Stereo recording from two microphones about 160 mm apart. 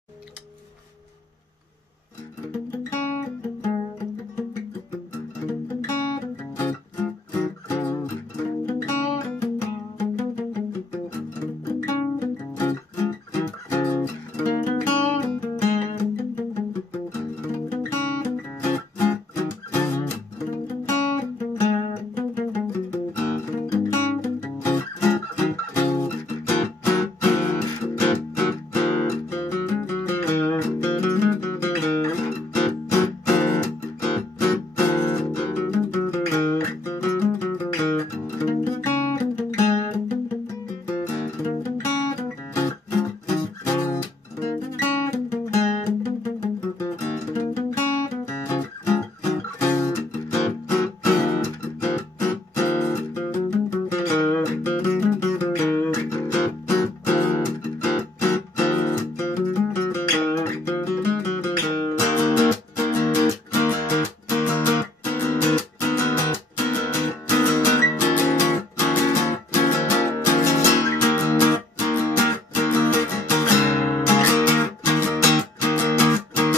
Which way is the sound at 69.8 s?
15° left (ahead or behind).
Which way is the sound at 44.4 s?
15° left (ahead or behind).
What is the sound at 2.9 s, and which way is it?
Music, 15° left (ahead or behind).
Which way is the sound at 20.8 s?
15° left (ahead or behind).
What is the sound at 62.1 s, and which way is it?
Music, 20° left (ahead or behind).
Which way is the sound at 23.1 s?
15° left (ahead or behind).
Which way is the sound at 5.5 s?
20° left (ahead or behind).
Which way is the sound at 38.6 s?
15° left (ahead or behind).